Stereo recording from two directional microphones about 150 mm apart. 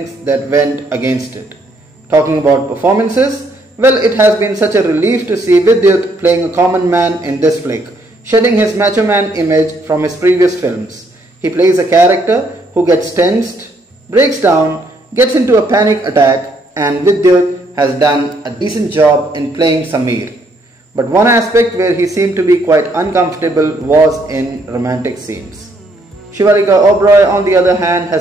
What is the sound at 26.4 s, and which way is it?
A man's voice, 20° right (ahead or behind).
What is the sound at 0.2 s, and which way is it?
A man's voice, 15° right (ahead or behind).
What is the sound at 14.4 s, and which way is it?
A man's voice, 15° right (ahead or behind).